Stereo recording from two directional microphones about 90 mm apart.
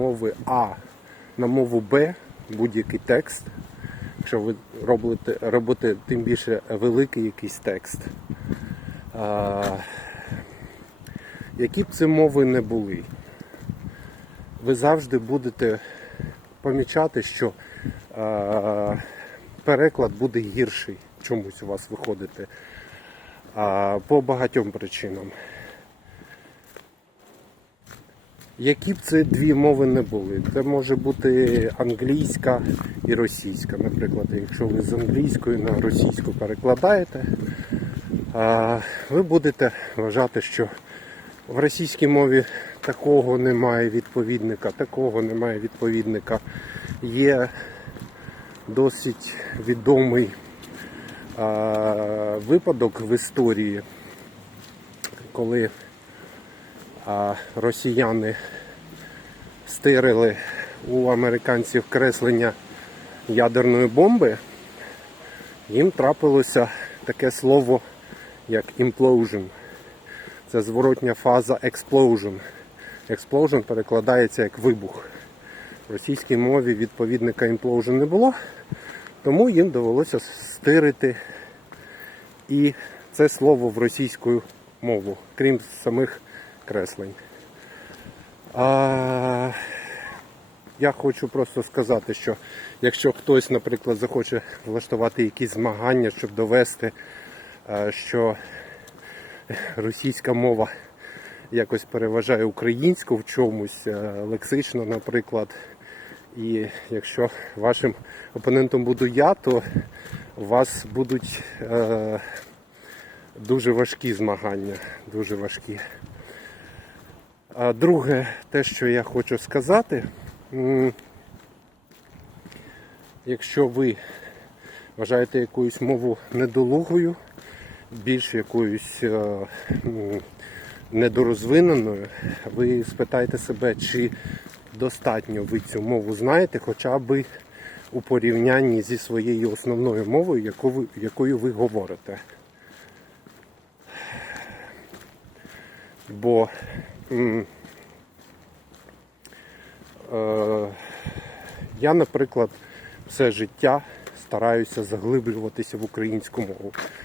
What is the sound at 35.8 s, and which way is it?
Speech, 55° right (ahead or behind).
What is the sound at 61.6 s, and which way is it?
Speech, 40° right (ahead or behind).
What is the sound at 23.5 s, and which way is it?
Speech, 30° right (ahead or behind).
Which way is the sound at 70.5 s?
45° right (ahead or behind).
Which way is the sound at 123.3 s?
45° right (ahead or behind).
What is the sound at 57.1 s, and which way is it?
Speech, 45° right (ahead or behind).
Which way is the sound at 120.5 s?
50° right (ahead or behind).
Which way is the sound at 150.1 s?
30° right (ahead or behind).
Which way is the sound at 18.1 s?
25° right (ahead or behind).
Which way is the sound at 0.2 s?
40° right (ahead or behind).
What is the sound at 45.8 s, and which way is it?
Speech, 40° right (ahead or behind).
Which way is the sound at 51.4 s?
35° right (ahead or behind).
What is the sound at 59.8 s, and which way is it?
Speech, 40° right (ahead or behind).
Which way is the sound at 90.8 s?
30° right (ahead or behind).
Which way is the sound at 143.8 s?
35° right (ahead or behind).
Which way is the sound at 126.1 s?
35° right (ahead or behind).